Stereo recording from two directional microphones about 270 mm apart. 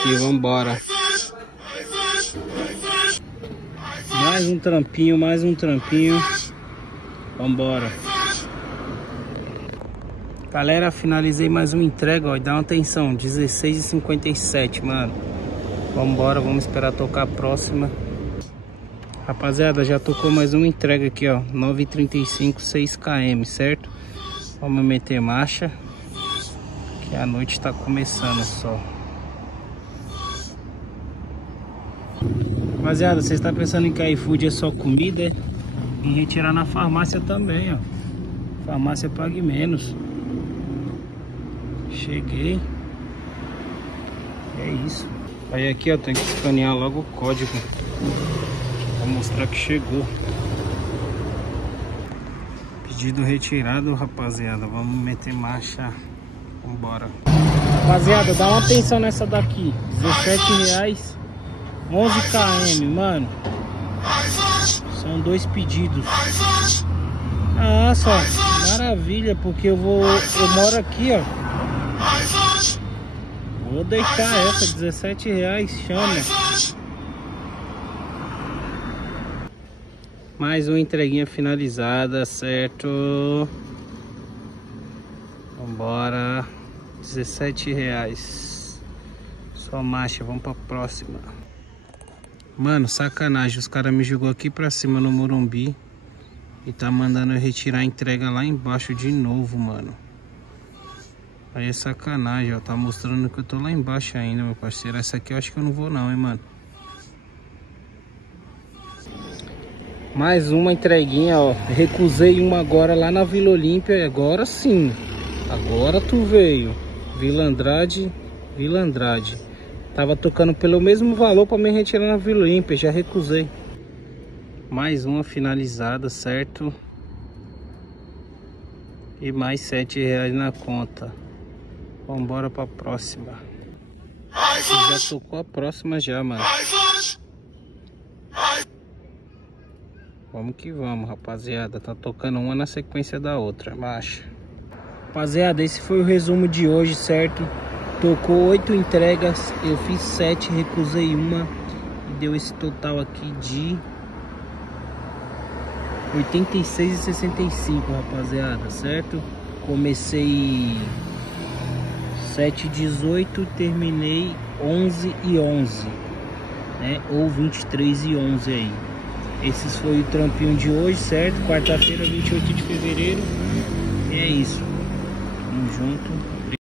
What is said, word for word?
E vambora. Mais um trampinho, mais um trampinho. Vambora. Galera, finalizei mais uma entrega, ó. Dá uma atenção, dezesseis e cinquenta e sete, mano. Vambora, vamos esperar tocar a próxima. Rapaziada, já tocou mais uma entrega aqui, ó. nove e trinta e cinco, seis quilômetros, certo? Vamos meter marcha, que a noite tá começando só. Rapaziada, você está pensando em que iFood é só comida? É? Em retirar na farmácia também, ó. Farmácia Pague Menos. Cheguei. É isso. Aí aqui, ó, tem que escanear logo o código pra mostrar que chegou. Pedido retirado, rapaziada. Vamos meter marcha. Vambora. Rapaziada, dá uma atenção nessa daqui. dezessete reais, onze quilômetros, mano. São dois pedidos. Ah, só maravilha, porque eu vou, eu moro aqui, ó. Vou deitar essa, dezessete reais, chama. Mais uma entreguinha finalizada, certo? Vambora. dezessete reais. Só marcha, vamos pra próxima. Mano, sacanagem, os caras me jogou aqui pra cima no Morumbi e tá mandando eu retirar a entrega lá embaixo de novo, mano. Aí é sacanagem, ó, tá mostrando que eu tô lá embaixo ainda, meu parceiro. Essa aqui eu acho que eu não vou não, hein, mano. Mais uma entreguinha, ó. Recusei uma agora lá na Vila Olímpia, agora sim. Agora tu veio. Vila Andrade, Vila Andrade. Tava tocando pelo mesmo valor pra me retirar na Vila Olímpia, já recusei. Mais uma finalizada, certo? E mais sete reais na conta. Vambora pra próxima. Já tocou a próxima já, mano. Vamos que vamos, rapaziada. Tá tocando uma na sequência da outra, marcha. Rapaziada, esse foi o resumo de hoje, certo? Tocou oito entregas, eu fiz sete, recusei uma e deu esse total aqui de oitenta e seis e sessenta e cinco, rapaziada, certo? Comecei sete e dezoito, terminei onze e onze, né? Ou vinte e três e onze aí. Esses foi o trampinho de hoje, certo? Quarta-feira, vinte e oito de fevereiro. E é isso. Tamo junto.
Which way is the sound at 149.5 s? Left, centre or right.
Centre.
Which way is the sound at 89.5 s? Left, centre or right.
Centre.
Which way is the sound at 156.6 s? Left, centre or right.
Centre.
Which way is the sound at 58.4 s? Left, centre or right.
Centre.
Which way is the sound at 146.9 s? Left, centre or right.
Left.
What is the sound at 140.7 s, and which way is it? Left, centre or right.
Speech, centre.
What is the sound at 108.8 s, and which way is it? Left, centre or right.
Vehicle, centre.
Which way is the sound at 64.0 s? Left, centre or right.
Centre.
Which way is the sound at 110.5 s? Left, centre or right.
Centre.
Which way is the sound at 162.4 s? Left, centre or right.
Centre.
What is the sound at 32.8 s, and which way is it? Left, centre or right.
Vehicle, centre.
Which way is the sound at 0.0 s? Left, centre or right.
Centre.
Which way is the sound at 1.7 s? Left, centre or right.
Centre.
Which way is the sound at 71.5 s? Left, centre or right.
Centre.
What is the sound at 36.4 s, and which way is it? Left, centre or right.
Speech, centre.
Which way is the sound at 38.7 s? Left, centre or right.
Centre.